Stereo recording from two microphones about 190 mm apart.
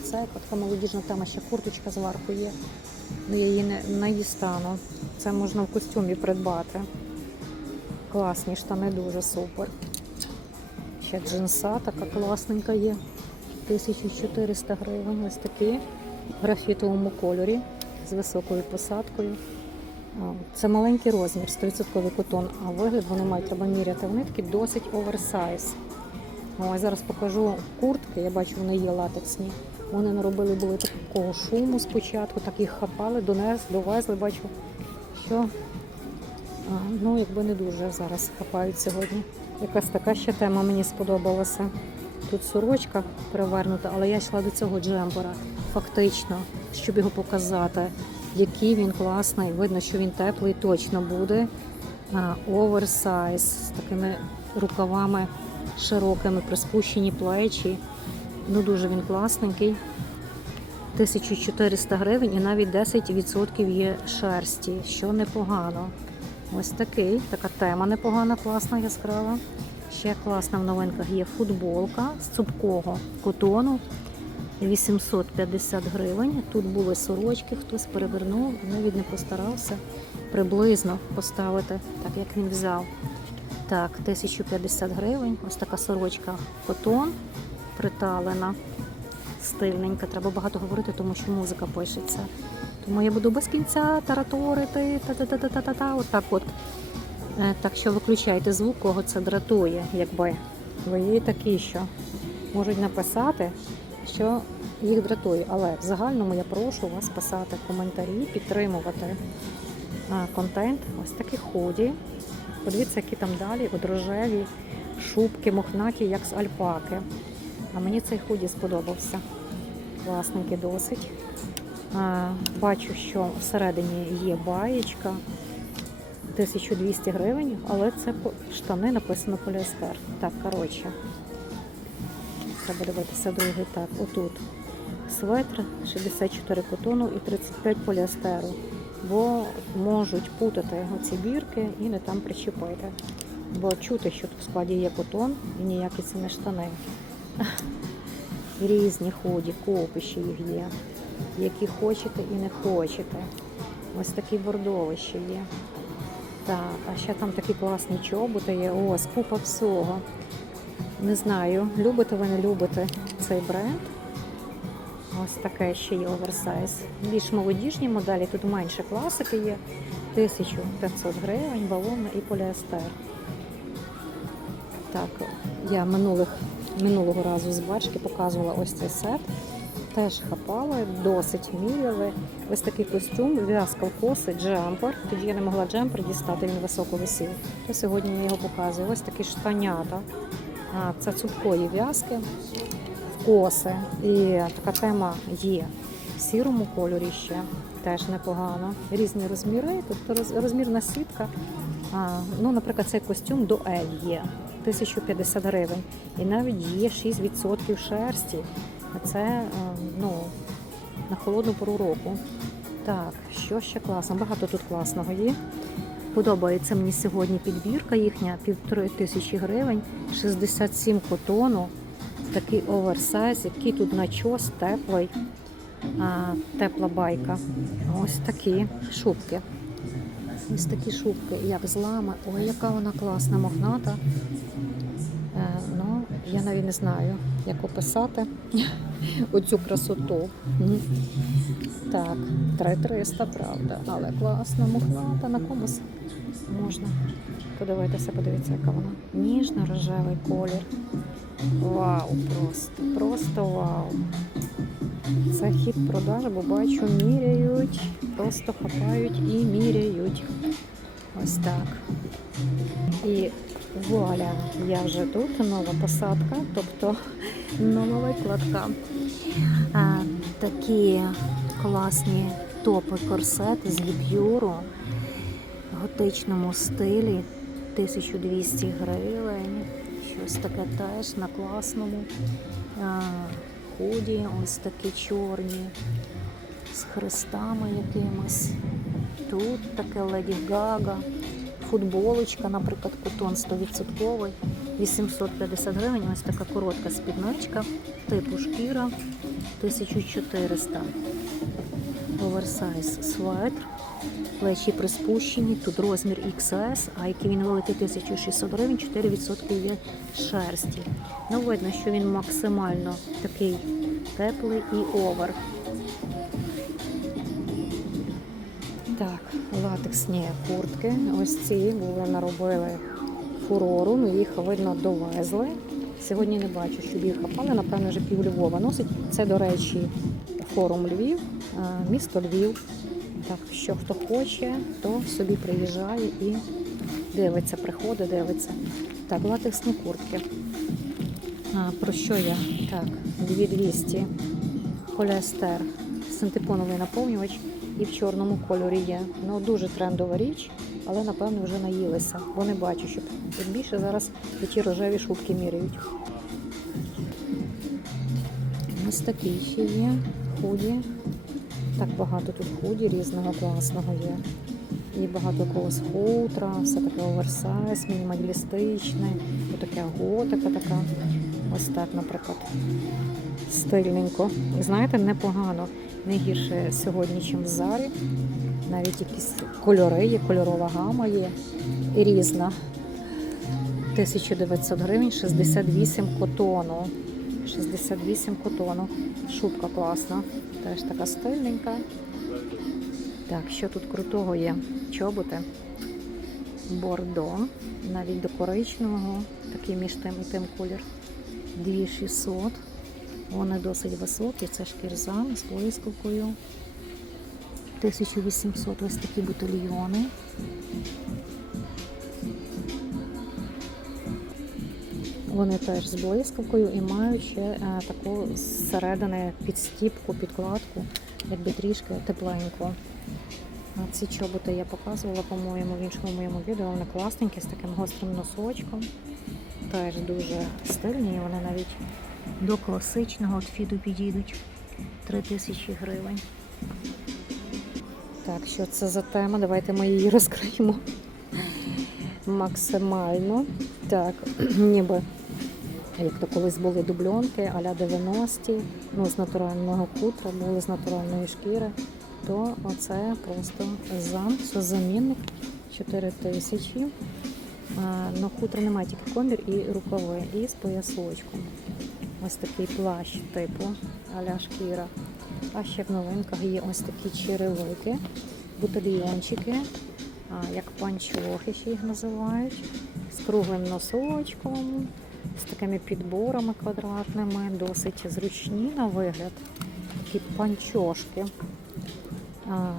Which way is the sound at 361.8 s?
15° right (ahead or behind).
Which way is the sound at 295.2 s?
15° right (ahead or behind).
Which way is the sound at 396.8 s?
10° right (ahead or behind).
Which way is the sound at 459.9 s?
10° right (ahead or behind).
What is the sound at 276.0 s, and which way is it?
A woman's voice, 15° right (ahead or behind).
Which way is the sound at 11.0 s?
15° right (ahead or behind).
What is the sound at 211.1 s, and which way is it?
Speech, 10° right (ahead or behind).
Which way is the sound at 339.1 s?
15° right (ahead or behind).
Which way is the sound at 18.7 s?
15° right (ahead or behind).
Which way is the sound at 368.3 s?
10° right (ahead or behind).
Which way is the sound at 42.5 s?
10° right (ahead or behind).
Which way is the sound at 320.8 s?
20° right (ahead or behind).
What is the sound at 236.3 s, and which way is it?
A woman's voice, 20° right (ahead or behind).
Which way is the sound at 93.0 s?
15° right (ahead or behind).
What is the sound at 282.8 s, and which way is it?
Speech, 20° right (ahead or behind).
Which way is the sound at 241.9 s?
25° right (ahead or behind).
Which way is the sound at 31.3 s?
25° right (ahead or behind).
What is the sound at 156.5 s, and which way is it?
Speech, 15° right (ahead or behind).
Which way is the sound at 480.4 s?
15° right (ahead or behind).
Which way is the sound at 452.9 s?
15° right (ahead or behind).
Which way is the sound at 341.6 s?
25° right (ahead or behind).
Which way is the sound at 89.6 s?
10° right (ahead or behind).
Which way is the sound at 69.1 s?
20° right (ahead or behind).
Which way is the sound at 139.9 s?
10° right (ahead or behind).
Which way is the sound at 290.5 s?
10° right (ahead or behind).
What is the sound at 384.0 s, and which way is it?
Speech, 15° right (ahead or behind).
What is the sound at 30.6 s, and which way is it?
Speech, 50° right (ahead or behind).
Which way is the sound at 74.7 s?
10° right (ahead or behind).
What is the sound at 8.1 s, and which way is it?
Speech, 10° right (ahead or behind).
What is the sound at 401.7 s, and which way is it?
A woman's voice, 15° right (ahead or behind).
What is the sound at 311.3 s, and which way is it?
Speech, 5° right (ahead or behind).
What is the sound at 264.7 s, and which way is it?
Speech, 10° right (ahead or behind).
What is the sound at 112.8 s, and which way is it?
Speech, 10° right (ahead or behind).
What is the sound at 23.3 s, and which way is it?
Speech, 20° right (ahead or behind).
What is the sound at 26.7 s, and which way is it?
Speech, 10° right (ahead or behind).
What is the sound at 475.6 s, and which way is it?
Speech, 10° right (ahead or behind).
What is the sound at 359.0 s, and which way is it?
A woman's voice, 20° right (ahead or behind).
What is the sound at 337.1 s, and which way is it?
Speech, 10° right (ahead or behind).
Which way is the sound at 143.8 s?
5° right (ahead or behind).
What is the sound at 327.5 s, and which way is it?
A woman's voice, 15° right (ahead or behind).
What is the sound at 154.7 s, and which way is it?
Speech, 15° right (ahead or behind).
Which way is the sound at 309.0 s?
15° right (ahead or behind).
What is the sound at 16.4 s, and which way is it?
Speech, 20° right (ahead or behind).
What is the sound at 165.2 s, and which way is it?
Speech, 5° right (ahead or behind).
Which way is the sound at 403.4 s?
20° right (ahead or behind).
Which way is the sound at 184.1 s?
5° right (ahead or behind).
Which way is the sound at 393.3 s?
5° right (ahead or behind).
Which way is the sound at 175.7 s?
20° right (ahead or behind).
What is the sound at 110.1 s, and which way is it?
Speech, 10° right (ahead or behind).